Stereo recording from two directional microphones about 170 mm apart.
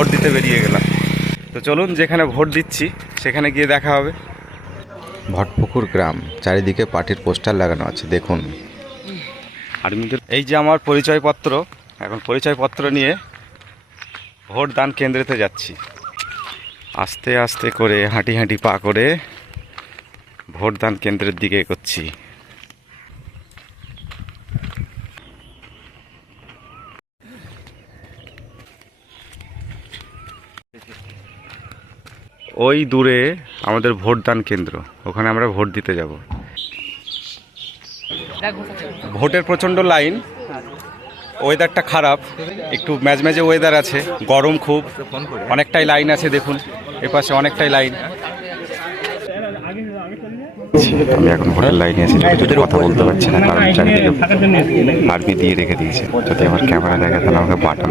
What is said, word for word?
Vote দিতে বেরিয়ে গেলাম। তো চলুন যেখানে ভোট দিচ্ছি সেখানে গিয়ে দেখা হবে। ভটপুকুর গ্রাম, চারিদিকে পার্টির পোস্টার লাগানো আছে দেখুন। আর্মিদের এই যে আমার পরিচয়পত্র, এখন পরিচয়পত্র নিয়ে ভোট দান কেন্দ্রেতে যাচ্ছি। আস্তে আস্তে করে হাঁটি হাঁটি পা করে ভোট দান কেন্দ্রের দিকে এগোচ্ছি। ওই দূরে আমাদের ভোট দান কেন্দ্র, ওখানে আমরা ভোট দিতে যাব। ভোটের প্রচণ্ড লাইন, ওয়েদারটা খারাপ, একটু ম্যাজম্যাজে ওয়েদার আছে, গরম খুব, অনেকটাই লাইন আছে দেখুন, এপাশে অনেকটাই লাইন। আমি এখন ভোটের লাইনে আছি, যদি কথা বলতে পারছি না কারণ চারিদিকে আর্মি দিয়ে রেখে দিয়েছে। যদি আমার ক্যামেরা দেখাতে আমাকে বাটন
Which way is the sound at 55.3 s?
15° left (ahead or behind).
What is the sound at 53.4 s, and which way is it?
A man's voice, 90° left.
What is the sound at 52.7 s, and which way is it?
A man's voice, centre (ahead or behind).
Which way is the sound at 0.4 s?
90° left.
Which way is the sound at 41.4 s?
Centre (ahead or behind).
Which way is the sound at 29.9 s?
90° left.